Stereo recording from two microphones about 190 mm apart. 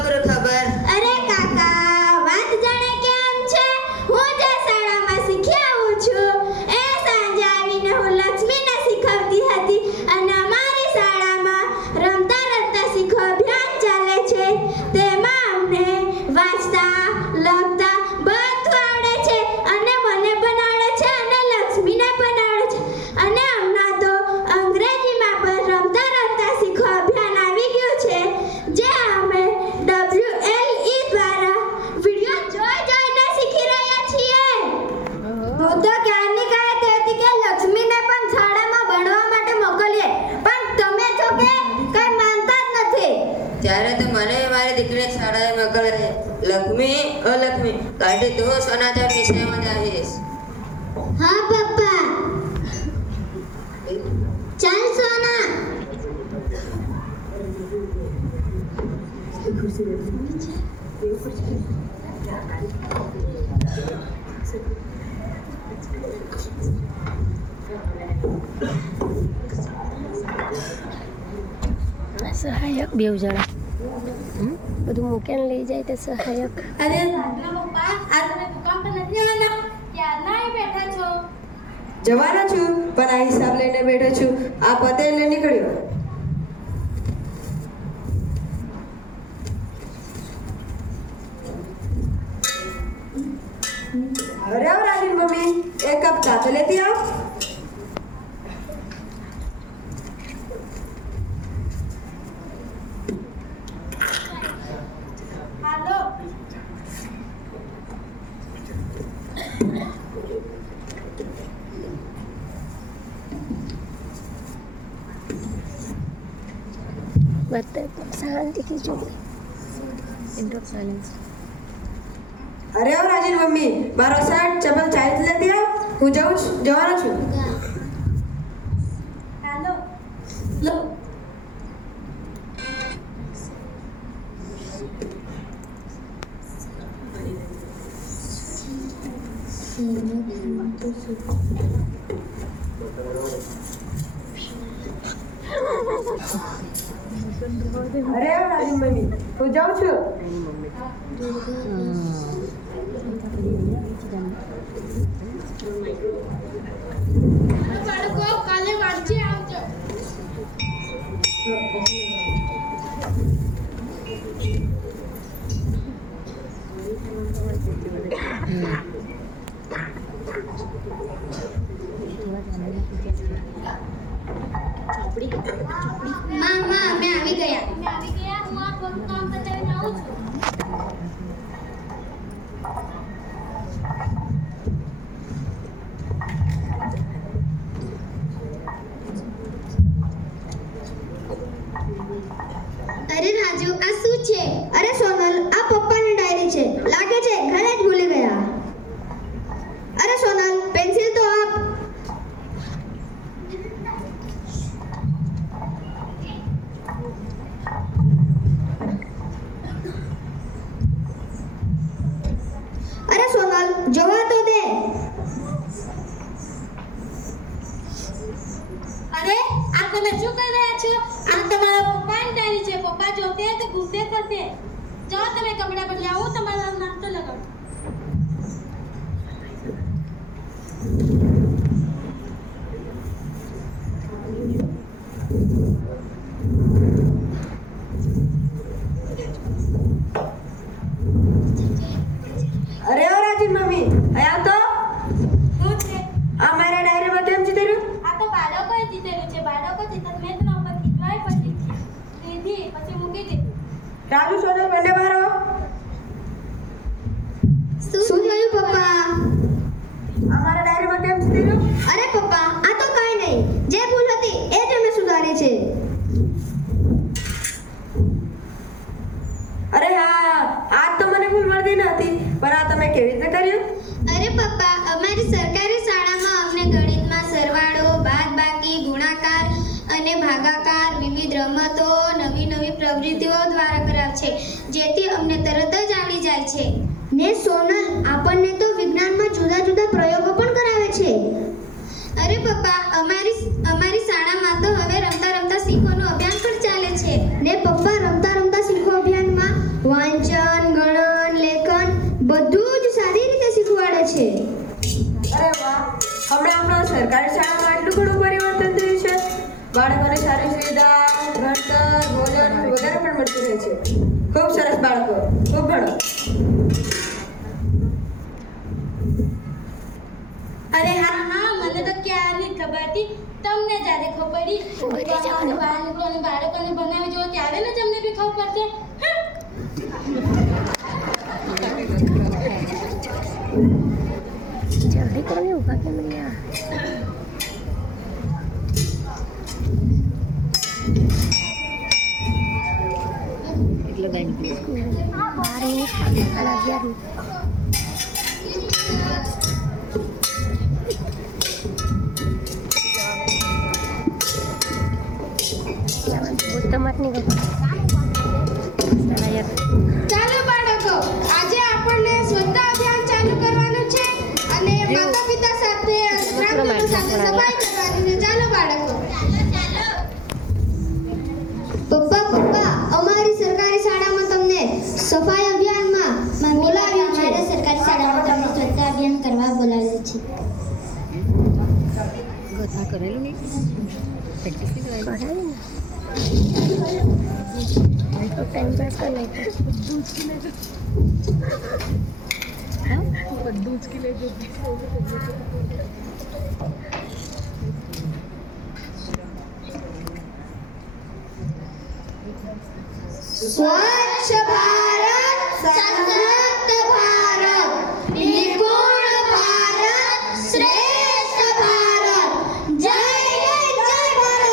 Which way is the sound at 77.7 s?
45° left (ahead or behind).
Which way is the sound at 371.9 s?
45° left (ahead or behind).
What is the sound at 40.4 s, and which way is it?
Child singing, 65° left (ahead or behind).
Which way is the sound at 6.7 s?
65° left (ahead or behind).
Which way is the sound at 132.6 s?
60° right (ahead or behind).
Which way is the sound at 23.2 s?
65° left (ahead or behind).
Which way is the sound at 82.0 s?
45° left (ahead or behind).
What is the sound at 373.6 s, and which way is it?
Child singing, 45° left (ahead or behind).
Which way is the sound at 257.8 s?
60° left (ahead or behind).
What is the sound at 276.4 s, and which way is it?
Female singing, 60° left (ahead or behind).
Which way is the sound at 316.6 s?
55° left (ahead or behind).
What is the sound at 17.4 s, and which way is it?
Child singing, 65° left (ahead or behind).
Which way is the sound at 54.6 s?
65° left (ahead or behind).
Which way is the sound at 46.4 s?
65° left (ahead or behind).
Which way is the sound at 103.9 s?
50° left (ahead or behind).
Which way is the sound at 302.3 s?
55° left (ahead or behind).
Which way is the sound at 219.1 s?
55° left (ahead or behind).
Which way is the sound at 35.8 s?
65° left (ahead or behind).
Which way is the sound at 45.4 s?
65° left (ahead or behind).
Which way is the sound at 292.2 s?
60° left (ahead or behind).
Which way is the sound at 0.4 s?
55° left (ahead or behind).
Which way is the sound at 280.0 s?
55° left (ahead or behind).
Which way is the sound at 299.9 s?
55° left (ahead or behind).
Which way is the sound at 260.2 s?
60° left (ahead or behind).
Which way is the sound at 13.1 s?
65° left (ahead or behind).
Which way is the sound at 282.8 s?
60° left (ahead or behind).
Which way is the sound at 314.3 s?
55° left (ahead or behind).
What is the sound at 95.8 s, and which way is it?
A woman's voice, 50° left (ahead or behind).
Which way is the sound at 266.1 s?
20° right (ahead or behind).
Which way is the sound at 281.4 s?
60° left (ahead or behind).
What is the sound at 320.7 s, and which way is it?
A woman's voice, 55° left (ahead or behind).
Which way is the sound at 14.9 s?
65° left (ahead or behind).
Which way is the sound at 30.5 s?
65° left (ahead or behind).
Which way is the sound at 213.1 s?
55° left (ahead or behind).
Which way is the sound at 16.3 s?
65° left (ahead or behind).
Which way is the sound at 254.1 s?
60° left (ahead or behind).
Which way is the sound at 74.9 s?
5° left (ahead or behind).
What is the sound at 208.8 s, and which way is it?
Roaring cats, centre (ahead or behind).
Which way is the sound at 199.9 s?
60° left (ahead or behind).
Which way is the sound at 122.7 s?
50° left (ahead or behind).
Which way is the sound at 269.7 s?
60° left (ahead or behind).